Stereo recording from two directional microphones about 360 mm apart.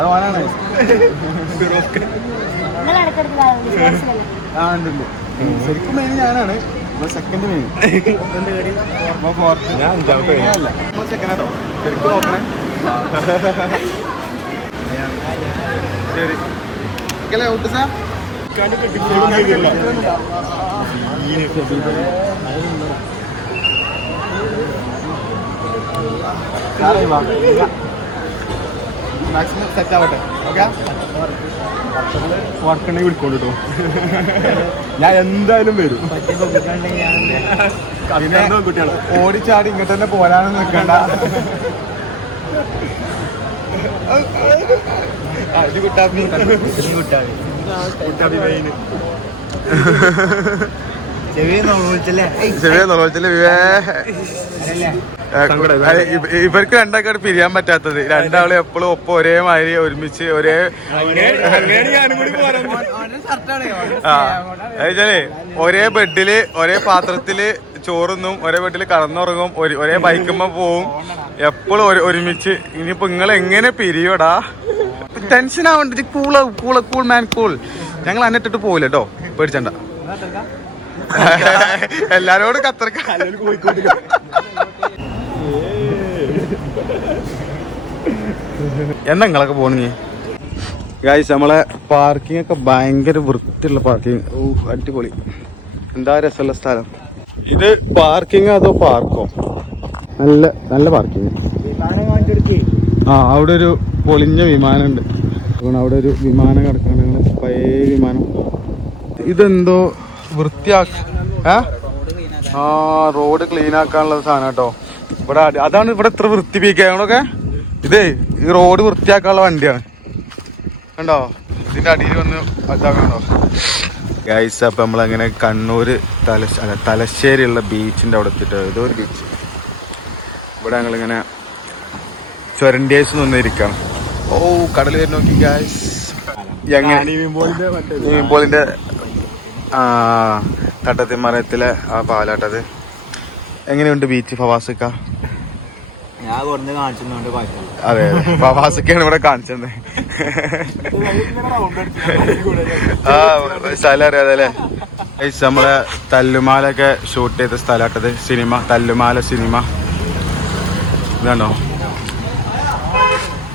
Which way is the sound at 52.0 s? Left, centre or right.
Right.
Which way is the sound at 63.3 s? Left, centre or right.
Centre.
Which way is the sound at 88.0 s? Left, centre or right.
Centre.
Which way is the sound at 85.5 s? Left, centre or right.
Centre.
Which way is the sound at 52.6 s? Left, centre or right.
Centre.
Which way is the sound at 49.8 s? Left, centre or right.
Centre.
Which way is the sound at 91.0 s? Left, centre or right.
Centre.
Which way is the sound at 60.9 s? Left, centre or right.
Right.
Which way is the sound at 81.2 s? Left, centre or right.
Centre.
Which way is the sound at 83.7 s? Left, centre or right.
Centre.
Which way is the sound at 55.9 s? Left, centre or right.
Centre.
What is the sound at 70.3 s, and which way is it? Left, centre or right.
A man's voice, centre.